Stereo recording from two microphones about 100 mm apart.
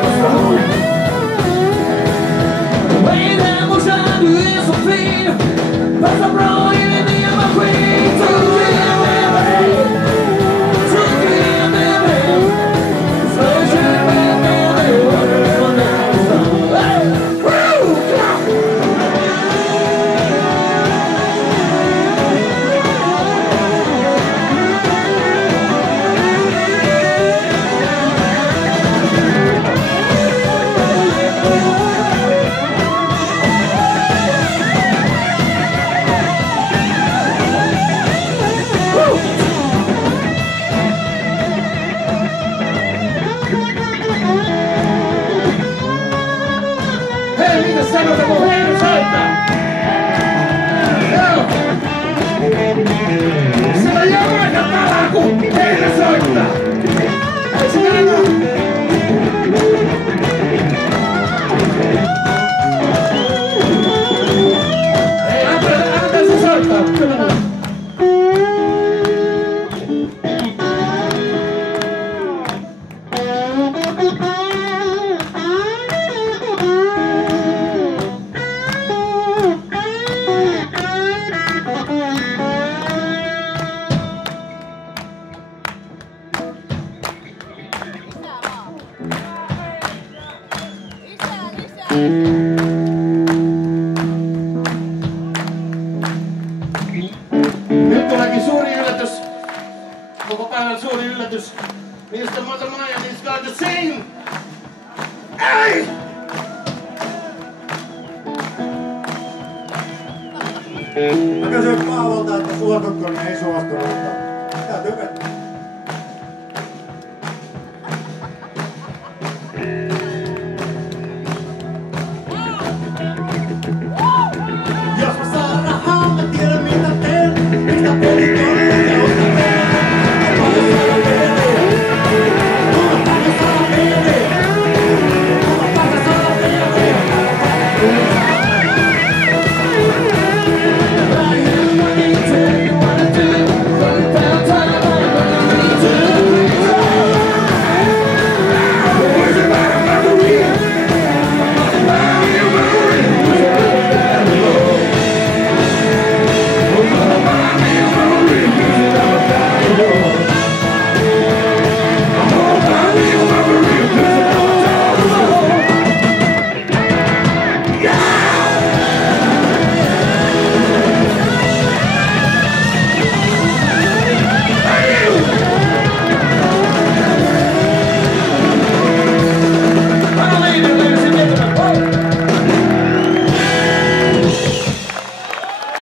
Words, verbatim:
Nyt tuleekin suuri yllätys. Koko päivän suuri yllätys. Mister Mother Mayan is going to sing! Hey! Mä kysyin Paavolta, että suostutko, niin ei suostunut, mutta mitä tykättä? Jos mä saan rahaa, mä tiedän mitä teen. Mistä pelit on ja osta teen. Mä paljon saada peeliä. Mä paljon saada peeliä. Mä paljon saada peeliä.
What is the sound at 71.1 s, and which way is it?
Music, 40° left (ahead or behind).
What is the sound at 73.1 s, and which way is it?
Music, centre (ahead or behind).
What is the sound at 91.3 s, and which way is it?
Music, 40° left (ahead or behind).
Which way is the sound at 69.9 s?
Centre (ahead or behind).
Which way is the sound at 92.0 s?
5° right (ahead or behind).